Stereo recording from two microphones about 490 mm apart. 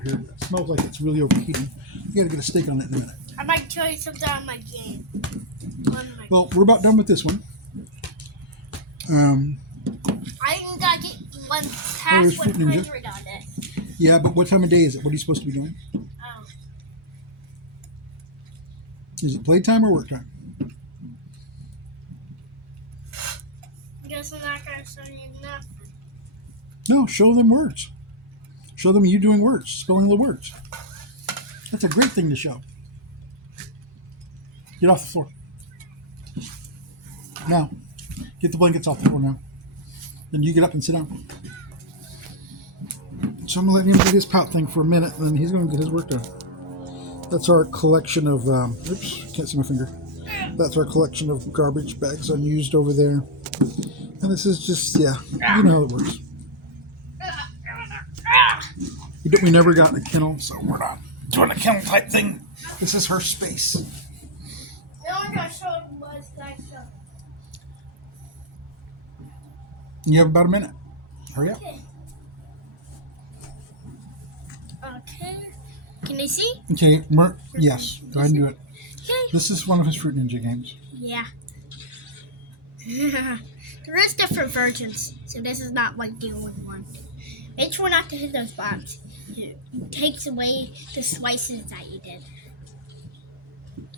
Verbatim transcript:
Here, it smells like it's really overheating. You gotta get a steak on it in a minute. I might show you something on my game. On my well, game. We're about done with this one. Um, I even gotta get one past one hundred on it. Yeah, but what time of day is it? What are you supposed to be doing? Oh. Is it playtime or work time? I guess I'm not gonna show you nothing. No, show them words. Show them you doing words, spelling the words. That's a great thing to show. Get off the floor. Now, get the blankets off the floor now. Then you get up and sit down. So I'm going to let him do his pout thing for a minute, and then he's going to get his work done. That's our collection of, um, oops, can't see my finger. That's our collection of garbage bags unused over there. And this is just, yeah, you know how it works. We never got in a kennel, so we're not doing a kennel type thing. This is her space. No one got showed was I showed. You have about a minute. Hurry okay. up. Okay. Can they see? Okay. Mer- yes. Go ahead and do it. Okay. This is one of his Fruit Ninja games. Yeah. There is different versions, so this is not like the only one. Make sure not to hit those bombs. It takes away the slices that you did.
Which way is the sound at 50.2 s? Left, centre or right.
Right.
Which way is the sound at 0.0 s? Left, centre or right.
Right.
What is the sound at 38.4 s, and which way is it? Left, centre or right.
Speech, right.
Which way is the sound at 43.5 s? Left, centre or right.
Right.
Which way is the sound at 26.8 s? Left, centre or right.
Right.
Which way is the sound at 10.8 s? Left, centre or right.
Right.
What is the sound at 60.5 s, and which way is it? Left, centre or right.
Speech, right.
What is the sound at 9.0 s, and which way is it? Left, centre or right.
Speech, right.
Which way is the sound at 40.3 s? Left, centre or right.
Right.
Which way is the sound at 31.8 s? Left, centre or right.
Right.